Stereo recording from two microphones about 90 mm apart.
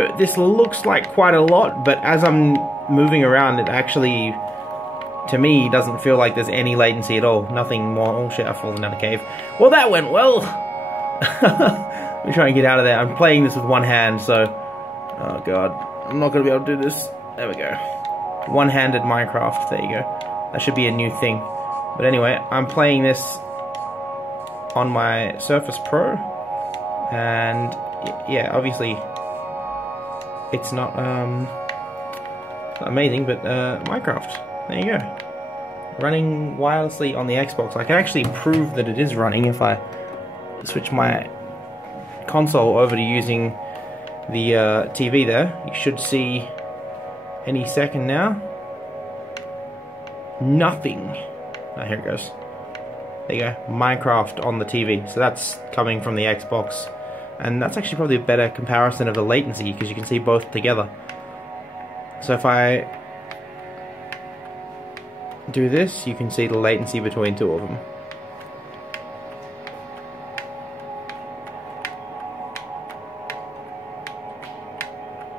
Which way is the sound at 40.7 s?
25° left (ahead or behind).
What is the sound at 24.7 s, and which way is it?
Speech, 20° left (ahead or behind).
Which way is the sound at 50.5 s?
15° left (ahead or behind).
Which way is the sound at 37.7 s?
20° left (ahead or behind).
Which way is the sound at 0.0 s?
20° left (ahead or behind).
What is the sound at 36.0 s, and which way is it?
Speech, 10° left (ahead or behind).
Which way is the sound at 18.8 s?
20° left (ahead or behind).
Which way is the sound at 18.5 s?
20° left (ahead or behind).